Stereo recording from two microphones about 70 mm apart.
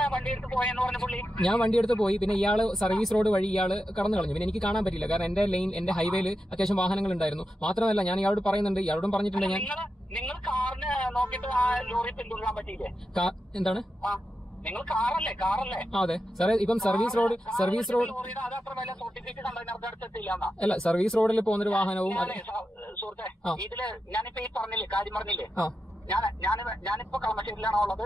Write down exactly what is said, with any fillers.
ഞാൻ വണ്ടി എടുത്ത് പോയി. പിന്നെ ഇയാള് സർവീസ് റോഡ് വഴി ഇയാള് കടന്നു കളഞ്ഞു. പിന്നെ എനിക്ക് കാണാൻ പറ്റില്ല, കാരണം എന്റെ ലൈൻ എന്റെ ഹൈവേയിൽ അത്യാവശ്യം വാഹനങ്ങൾ ഉണ്ടായിരുന്നു. മാത്രമല്ല ഞാൻ ഇയാളോട് പറയുന്നുണ്ട്, ഇയാളോടും പറഞ്ഞിട്ടുണ്ട് ഞാൻ നിങ്ങൾ കാറിന് നോക്കിയിട്ട് ആ ലോറി പിന്തുടരാൻ പറ്റിയില്ലേ? എന്താണ് നിങ്ങൾ കാറല്ലേ കാറല്ലേ അതെ സാറേ. ഇപ്പം സർവീസ് റോഡ് സർവീസ് റോഡ് അല്ല സർവീസ് റോഡിൽ പോകുന്നൊരു വാഹനവും സുഹൃത്തെ ഇതില് ഞാനിപ്പോ ഈ പറഞ്ഞില്ലേ കാര്യം പറഞ്ഞില്ലേ, ഞാൻ ഞാനിപ്പോ കളമശ്ശേരിയിലാണോ ഉള്ളത്?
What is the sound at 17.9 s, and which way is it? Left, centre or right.
Speech, centre.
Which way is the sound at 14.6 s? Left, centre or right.
Centre.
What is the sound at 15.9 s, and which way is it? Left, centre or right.
Speech, centre.